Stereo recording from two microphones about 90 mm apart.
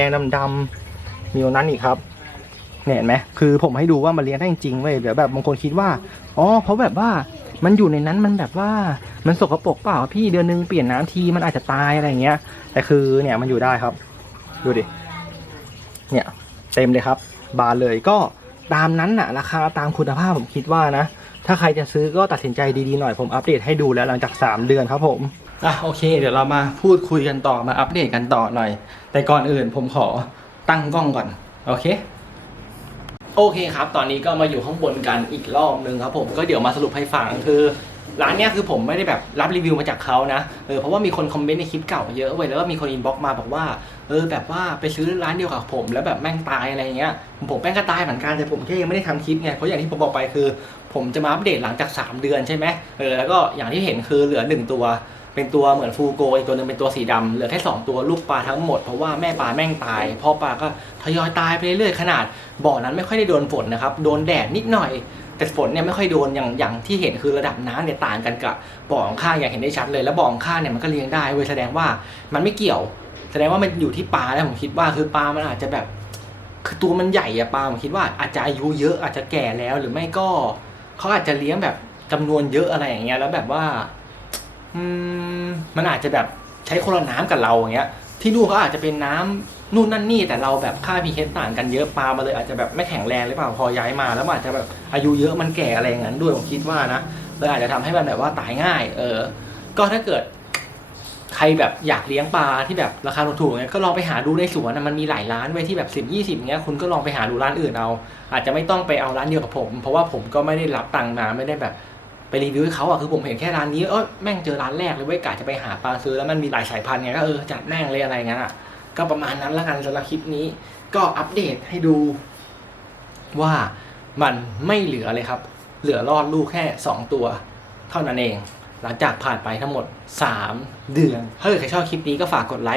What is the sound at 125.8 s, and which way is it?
Speech, 10° right (ahead or behind).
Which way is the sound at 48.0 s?
15° right (ahead or behind).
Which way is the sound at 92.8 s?
15° left (ahead or behind).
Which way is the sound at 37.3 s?
20° left (ahead or behind).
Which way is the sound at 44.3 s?
5° left (ahead or behind).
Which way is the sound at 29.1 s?
5° left (ahead or behind).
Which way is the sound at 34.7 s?
20° left (ahead or behind).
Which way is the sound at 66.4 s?
Centre (ahead or behind).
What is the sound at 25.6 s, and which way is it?
Speech, 5° left (ahead or behind).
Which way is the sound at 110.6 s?
5° left (ahead or behind).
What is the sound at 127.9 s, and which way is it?
Speech, 5° left (ahead or behind).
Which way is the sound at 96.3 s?
20° left (ahead or behind).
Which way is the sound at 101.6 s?
10° left (ahead or behind).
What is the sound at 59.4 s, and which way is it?
Speech, 15° left (ahead or behind).